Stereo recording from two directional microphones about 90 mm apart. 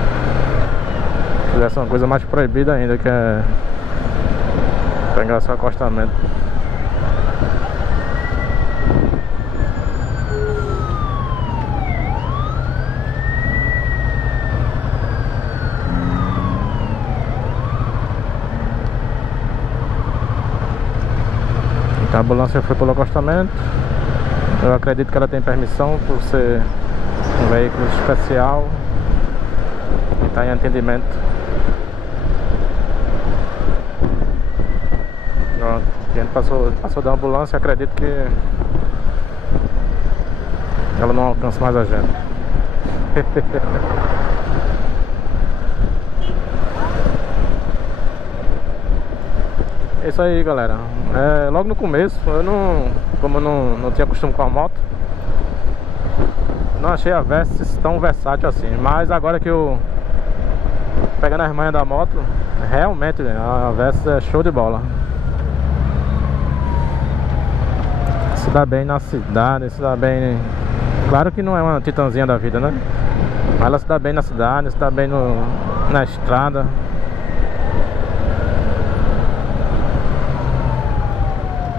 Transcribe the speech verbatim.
Fizesse uma coisa mais proibida ainda, que é pegar seu acostamento. A ambulância foi pelo acostamento. Eu acredito que ela tem permissão por ser um veículo especial e está em atendimento. Pronto, a gente passou, passou da ambulância. Acredito que ela não alcança mais a gente. É isso aí, galera. É, logo no começo, eu não, como eu não, não tinha costume com a moto, não achei a Versys tão versátil assim. Mas agora que eu pegando as manhas da moto, realmente a Versys é show de bola. Se dá bem na cidade, se dá bem. Claro que não é uma Titanzinha da vida, né? Mas ela se dá bem na cidade, se dá bem no, na estrada.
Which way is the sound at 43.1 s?
15° right (ahead or behind).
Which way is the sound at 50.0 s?
15° right (ahead or behind).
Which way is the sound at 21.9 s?
5° right (ahead or behind).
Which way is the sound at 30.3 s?
15° right (ahead or behind).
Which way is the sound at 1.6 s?
10° right (ahead or behind).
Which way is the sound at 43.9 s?
40° right (ahead or behind).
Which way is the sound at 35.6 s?
20° right (ahead or behind).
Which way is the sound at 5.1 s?
15° right (ahead or behind).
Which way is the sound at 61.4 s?
15° right (ahead or behind).